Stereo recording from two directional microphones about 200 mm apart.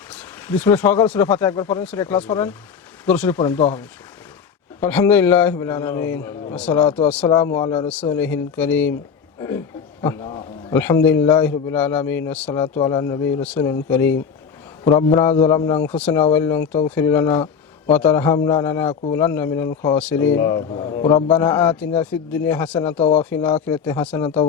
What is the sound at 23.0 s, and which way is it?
Speech, 30° left (ahead or behind).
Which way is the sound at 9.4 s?
15° left (ahead or behind).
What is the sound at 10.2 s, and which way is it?
Speech, 25° left (ahead or behind).